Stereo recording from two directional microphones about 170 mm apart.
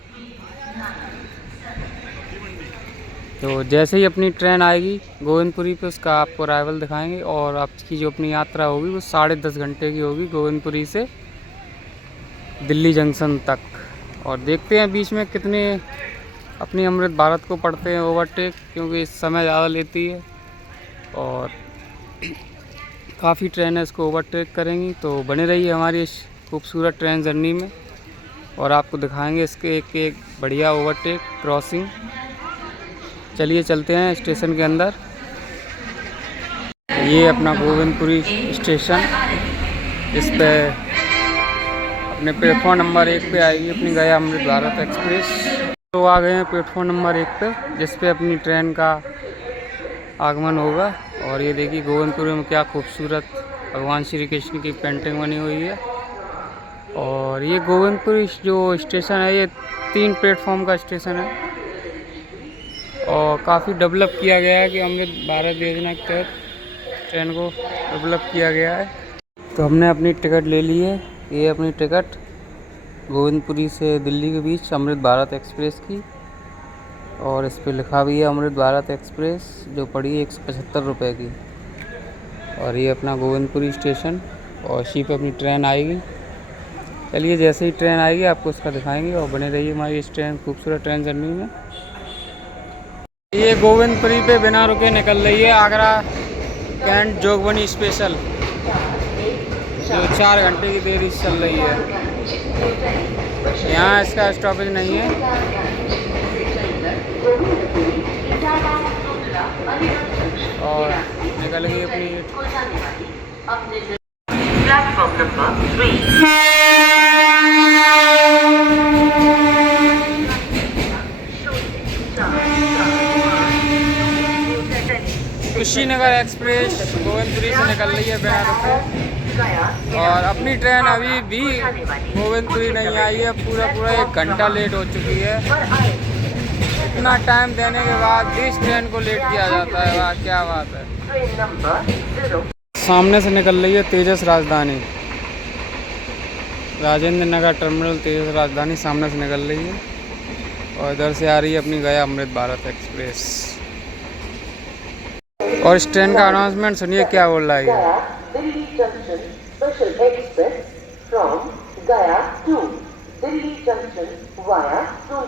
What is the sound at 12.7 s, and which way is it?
A man's voice, 30° left (ahead or behind).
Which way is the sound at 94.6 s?
45° left (ahead or behind).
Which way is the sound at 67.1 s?
30° left (ahead or behind).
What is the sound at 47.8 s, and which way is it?
Speech, 25° left (ahead or behind).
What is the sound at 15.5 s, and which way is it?
A man's voice, 30° left (ahead or behind).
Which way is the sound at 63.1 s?
25° left (ahead or behind).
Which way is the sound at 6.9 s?
35° left (ahead or behind).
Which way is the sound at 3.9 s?
30° left (ahead or behind).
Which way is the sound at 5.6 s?
35° left (ahead or behind).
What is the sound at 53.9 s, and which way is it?
Speech, 35° left (ahead or behind).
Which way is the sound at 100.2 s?
40° left (ahead or behind).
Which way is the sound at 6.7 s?
10° left (ahead or behind).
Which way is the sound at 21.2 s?
10° left (ahead or behind).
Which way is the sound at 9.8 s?
30° left (ahead or behind).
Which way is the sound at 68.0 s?
20° left (ahead or behind).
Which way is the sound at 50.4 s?
30° left (ahead or behind).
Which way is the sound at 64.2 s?
70° left (ahead or behind).